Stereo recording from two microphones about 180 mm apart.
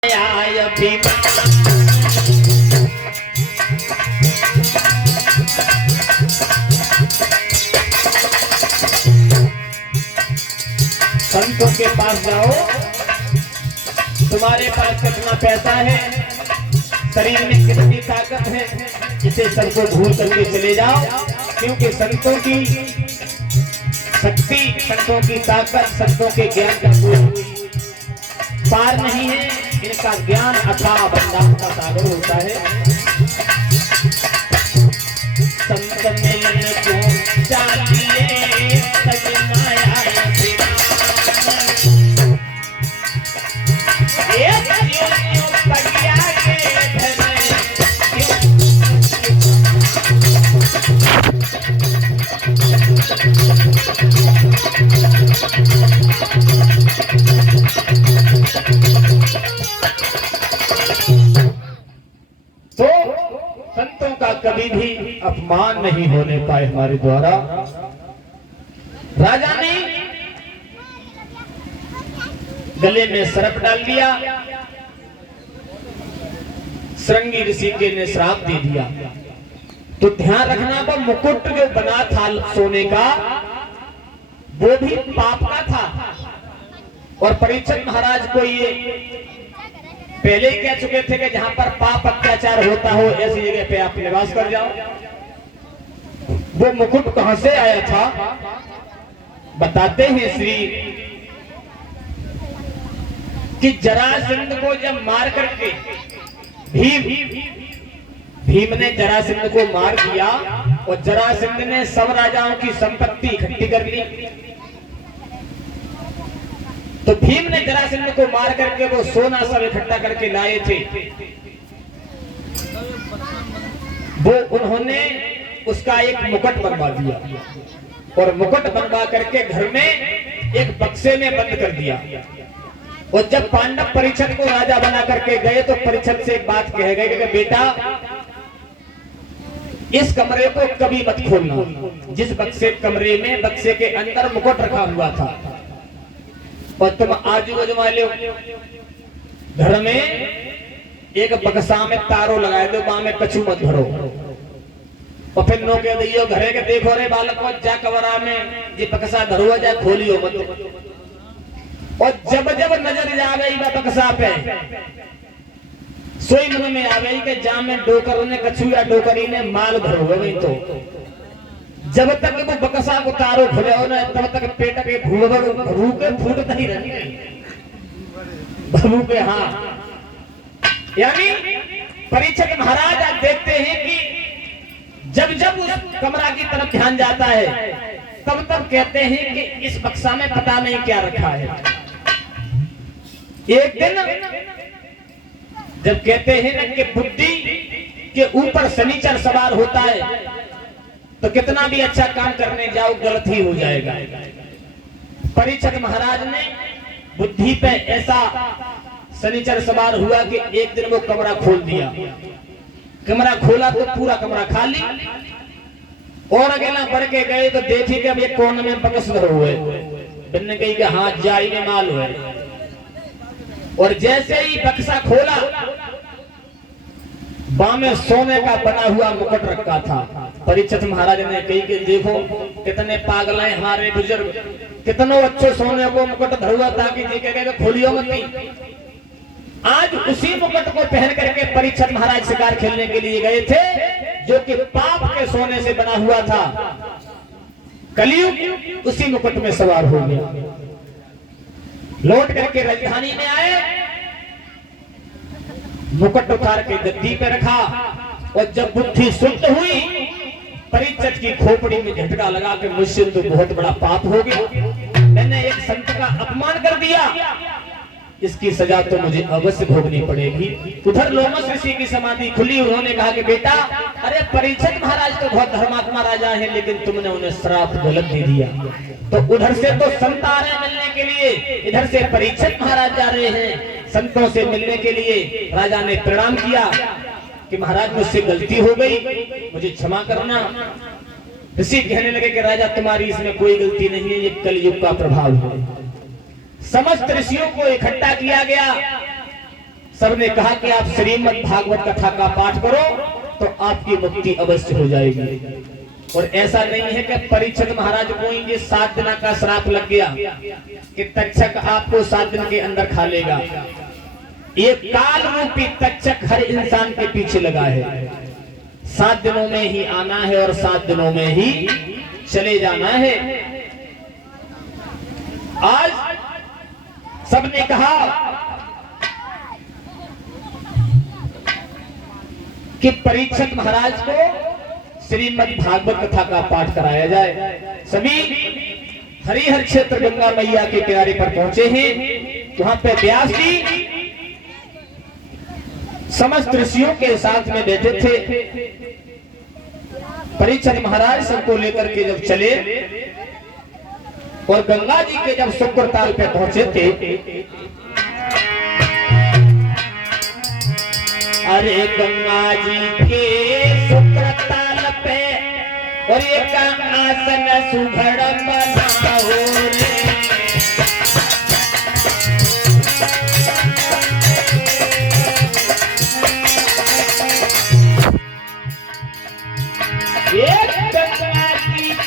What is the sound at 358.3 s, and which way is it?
Music, 45° right (ahead or behind).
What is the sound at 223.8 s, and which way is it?
A man's voice, 45° right (ahead or behind).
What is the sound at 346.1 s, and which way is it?
Speech, 45° right (ahead or behind).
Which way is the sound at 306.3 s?
45° right (ahead or behind).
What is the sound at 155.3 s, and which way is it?
A man's voice, 45° right (ahead or behind).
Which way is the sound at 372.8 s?
45° right (ahead or behind).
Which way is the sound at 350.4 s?
45° right (ahead or behind).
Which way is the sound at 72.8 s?
45° right (ahead or behind).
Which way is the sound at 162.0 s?
45° right (ahead or behind).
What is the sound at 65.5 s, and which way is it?
A man's voice, 45° right (ahead or behind).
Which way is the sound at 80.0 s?
45° right (ahead or behind).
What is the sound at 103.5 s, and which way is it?
A man's voice, 45° right (ahead or behind).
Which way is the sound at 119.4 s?
45° right (ahead or behind).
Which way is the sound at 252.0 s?
45° right (ahead or behind).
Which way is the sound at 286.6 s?
45° right (ahead or behind).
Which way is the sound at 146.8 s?
45° right (ahead or behind).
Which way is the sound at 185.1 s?
45° right (ahead or behind).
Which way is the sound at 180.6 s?
45° right (ahead or behind).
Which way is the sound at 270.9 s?
45° right (ahead or behind).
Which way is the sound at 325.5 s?
45° right (ahead or behind).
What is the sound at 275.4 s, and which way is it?
A man's voice, 45° right (ahead or behind).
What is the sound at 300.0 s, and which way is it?
A man's voice, 45° right (ahead or behind).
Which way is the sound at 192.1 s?
45° right (ahead or behind).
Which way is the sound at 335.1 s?
45° right (ahead or behind).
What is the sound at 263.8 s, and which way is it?
A man's voice, 45° right (ahead or behind).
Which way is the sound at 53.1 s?
45° right (ahead or behind).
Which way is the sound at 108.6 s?
45° right (ahead or behind).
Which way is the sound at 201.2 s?
45° right (ahead or behind).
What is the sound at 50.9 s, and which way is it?
Music, 45° right (ahead or behind).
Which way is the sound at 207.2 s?
45° right (ahead or behind).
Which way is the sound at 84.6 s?
45° right (ahead or behind).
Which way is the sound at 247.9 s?
45° right (ahead or behind).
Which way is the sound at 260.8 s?
45° right (ahead or behind).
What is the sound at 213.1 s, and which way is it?
Speech, 45° right (ahead or behind).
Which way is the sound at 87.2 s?
45° right (ahead or behind).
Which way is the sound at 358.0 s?
45° right (ahead or behind).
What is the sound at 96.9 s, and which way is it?
A man's voice, 45° right (ahead or behind).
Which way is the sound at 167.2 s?
45° right (ahead or behind).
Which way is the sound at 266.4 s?
45° right (ahead or behind).